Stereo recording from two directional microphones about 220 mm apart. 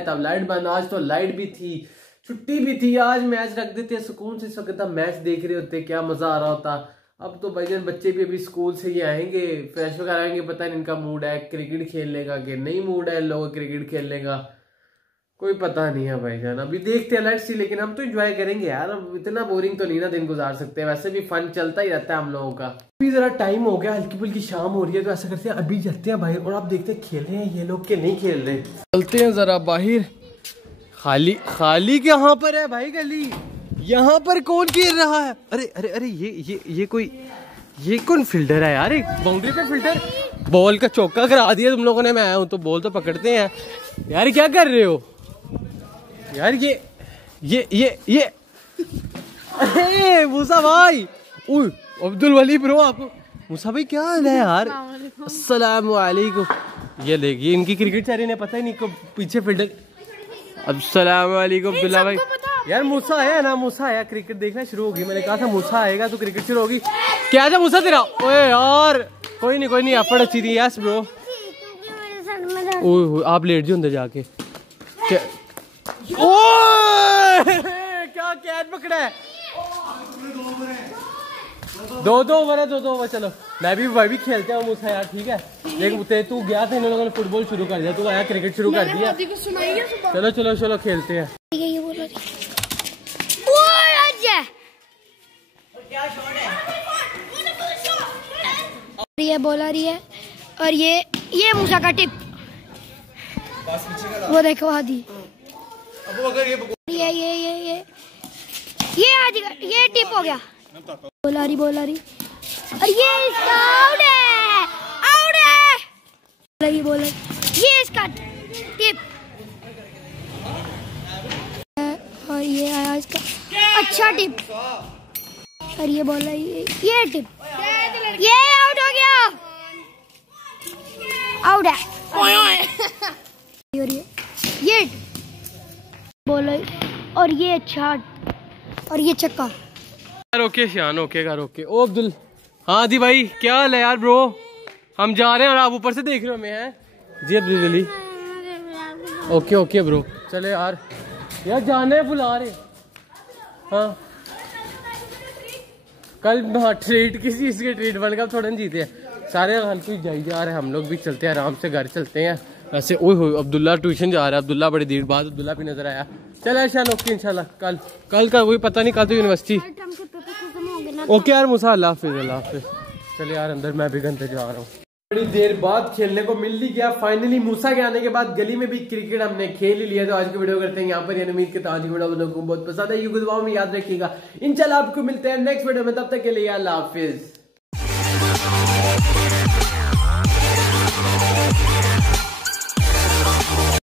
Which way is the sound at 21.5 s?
10° right (ahead or behind).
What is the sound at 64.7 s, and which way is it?
A man's voice, 15° right (ahead or behind).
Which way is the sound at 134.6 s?
Centre (ahead or behind).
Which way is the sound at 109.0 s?
5° left (ahead or behind).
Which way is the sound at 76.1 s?
5° left (ahead or behind).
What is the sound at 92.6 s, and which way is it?
Typing, centre (ahead or behind).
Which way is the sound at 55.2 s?
10° left (ahead or behind).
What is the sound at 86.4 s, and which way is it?
Speech, 20° right (ahead or behind).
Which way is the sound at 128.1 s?
5° left (ahead or behind).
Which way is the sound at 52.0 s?
5° right (ahead or behind).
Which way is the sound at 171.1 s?
25° right (ahead or behind).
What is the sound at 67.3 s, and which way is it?
Speech, centre (ahead or behind).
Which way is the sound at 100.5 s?
Centre (ahead or behind).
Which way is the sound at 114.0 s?
10° left (ahead or behind).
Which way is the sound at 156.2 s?
10° right (ahead or behind).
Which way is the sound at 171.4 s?
15° right (ahead or behind).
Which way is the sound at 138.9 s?
5° left (ahead or behind).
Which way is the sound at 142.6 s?
Centre (ahead or behind).